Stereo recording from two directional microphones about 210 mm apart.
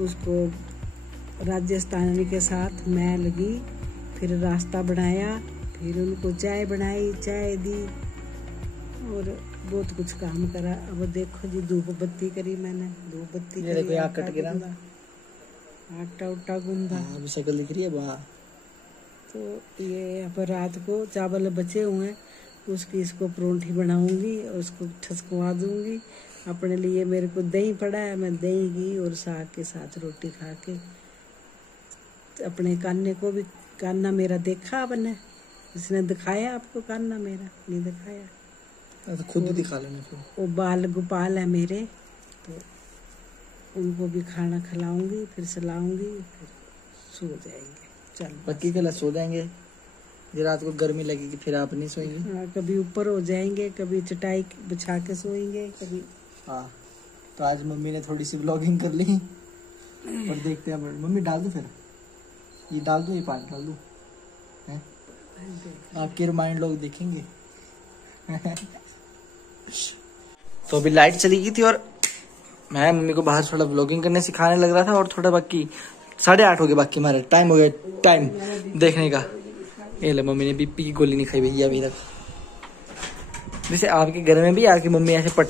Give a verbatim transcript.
उसको राजस्थानी के साथ मैं लगी, फिर रास्ता बनाया, फिर उनको चाय बनाई, चाय दी और बहुत कुछ काम करा। अब देखो जी धूप बत्ती करी मैंने, धूप बत्ती करी, देखो यहाँ कट गिरा, आटा उटा गूंदा, अभी शक्ल दिख रही है वहाँ। तो ये अब रात को चावल बचे हुए हैं, उसकी इसको परोंठी बनाऊंगी और उसको ठसकवा दूंगी। अपने लिए मेरे को दही पड़ा है, मैं दही की और साग के साथ रोटी खा के अपने कान्ने को भी, कान्ना मेरा देखा आपने, इसने दिखाया आपको? कान्ना मेरा नहीं दिखाया, तो खुद ही दिखा लेना। वो बाल गोपाल है मेरे, तो उनको भी खाना खिलाऊंगी, फिर सलाऊंगी, फिर सो जाएंगे। चल पक्की कल सो जाएंगे, रात को गर्मी लगेगी फिर आप नहीं सोएंगे। हाँ, कभी ऊपर हो जाएंगे, कभी चटाई बिछा के सोएंगे, कभी। हाँ, तो आज मम्मी ने थोड़ी सी ब्लॉगिंग कर ली और देखते हैं। मम्मी डाल दूं, फिर ये डाल दूं, ये पार्ट डाल दूं, आपके रिमाइंड लोग देखेंगे। तो अभी लाइट चली गई थी और मैं मम्मी को बाहर थोड़ा ब्लॉगिंग करने सिखाने लग रहा था और थोड़ा बाकी साढ़े आठ हो गए, बाकी हमारे टाइम हो गया टाइम देखने का। ये ले, मम्मी ने बीपी की गोली नहीं खाई भैया अभी तक। वैसे आपके घर में भी आपकी मम्मी ऐसे पट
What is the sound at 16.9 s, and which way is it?
Speech, 25° right (ahead or behind).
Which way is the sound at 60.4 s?
10° right (ahead or behind).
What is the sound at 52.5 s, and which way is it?
Speech, centre (ahead or behind).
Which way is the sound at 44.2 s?
Centre (ahead or behind).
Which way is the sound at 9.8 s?
10° right (ahead or behind).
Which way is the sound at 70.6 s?
5° right (ahead or behind).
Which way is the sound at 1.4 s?
10° right (ahead or behind).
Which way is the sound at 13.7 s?
10° right (ahead or behind).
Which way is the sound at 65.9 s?
20° right (ahead or behind).